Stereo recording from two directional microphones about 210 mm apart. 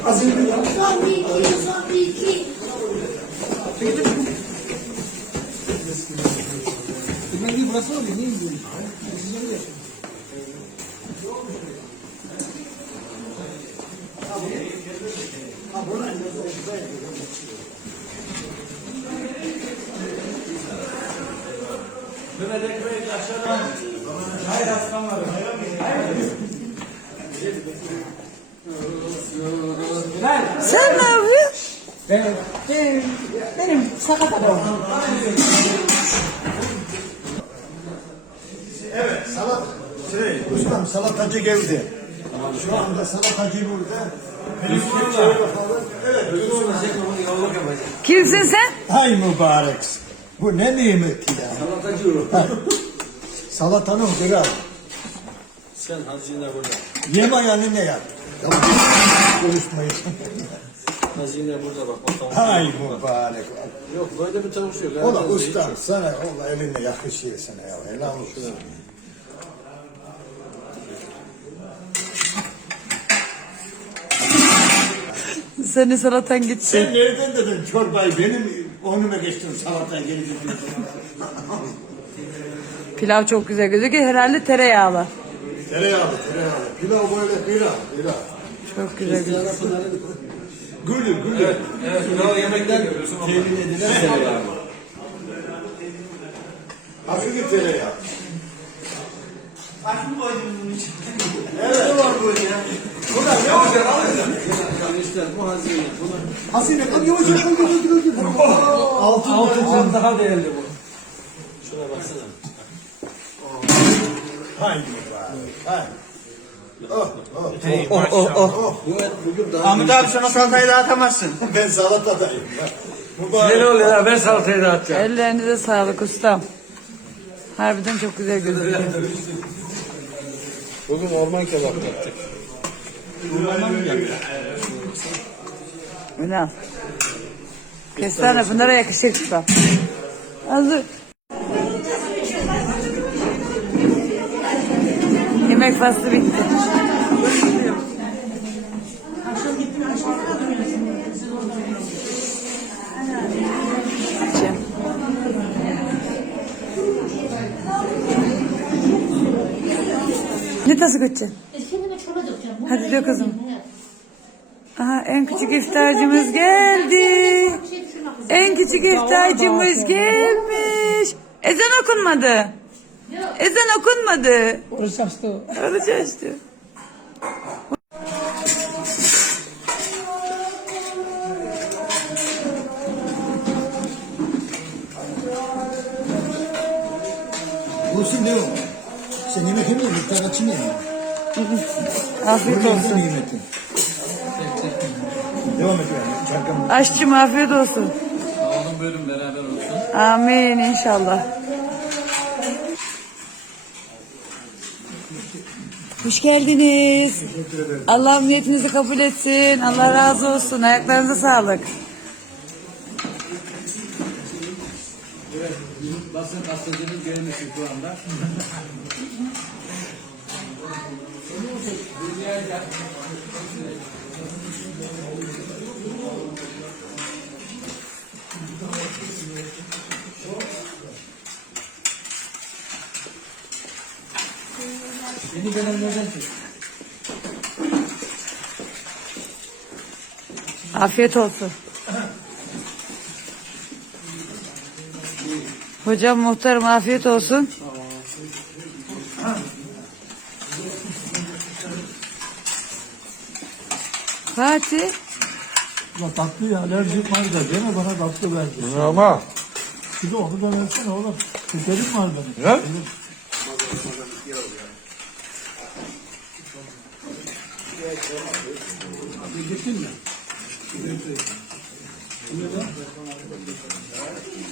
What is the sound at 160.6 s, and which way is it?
Speech, 10° left (ahead or behind).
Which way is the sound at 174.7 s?
30° left (ahead or behind).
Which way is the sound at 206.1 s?
30° left (ahead or behind).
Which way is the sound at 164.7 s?
10° left (ahead or behind).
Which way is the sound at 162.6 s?
10° left (ahead or behind).